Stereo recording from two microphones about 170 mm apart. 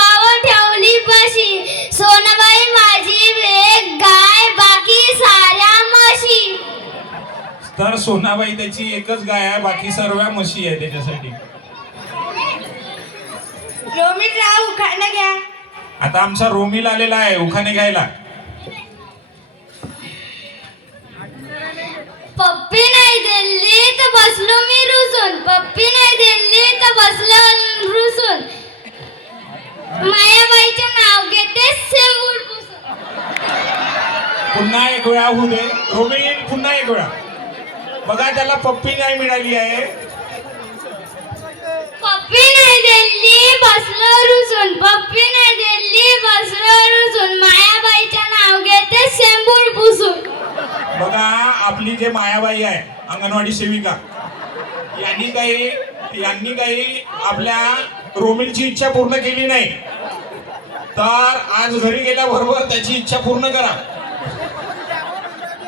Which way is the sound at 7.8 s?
35° left (ahead or behind).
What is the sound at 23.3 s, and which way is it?
Child singing, 35° left (ahead or behind).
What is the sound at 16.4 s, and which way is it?
Speech, 40° right (ahead or behind).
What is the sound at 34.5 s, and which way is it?
A man's voice, 35° left (ahead or behind).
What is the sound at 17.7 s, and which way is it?
A man's voice, 35° left (ahead or behind).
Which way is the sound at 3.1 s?
35° left (ahead or behind).